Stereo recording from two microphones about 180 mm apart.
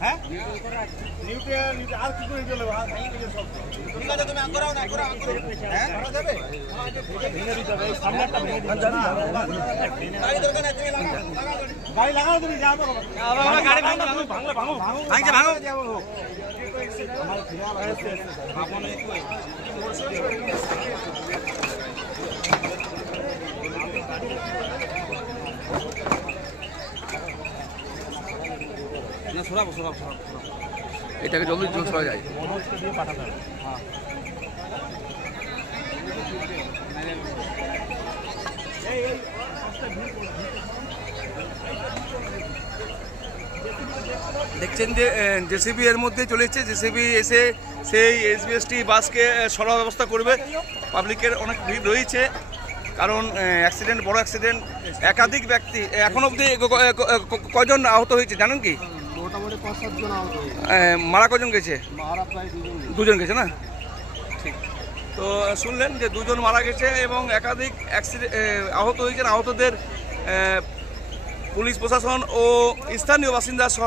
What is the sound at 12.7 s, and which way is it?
Speech, 55° left (ahead or behind).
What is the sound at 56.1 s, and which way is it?
Speech, 35° left (ahead or behind).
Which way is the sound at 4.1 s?
25° left (ahead or behind).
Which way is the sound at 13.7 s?
20° left (ahead or behind).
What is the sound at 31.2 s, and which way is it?
Speech, 25° left (ahead or behind).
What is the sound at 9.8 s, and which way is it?
Speech, 40° left (ahead or behind).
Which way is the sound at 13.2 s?
30° left (ahead or behind).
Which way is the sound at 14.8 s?
35° left (ahead or behind).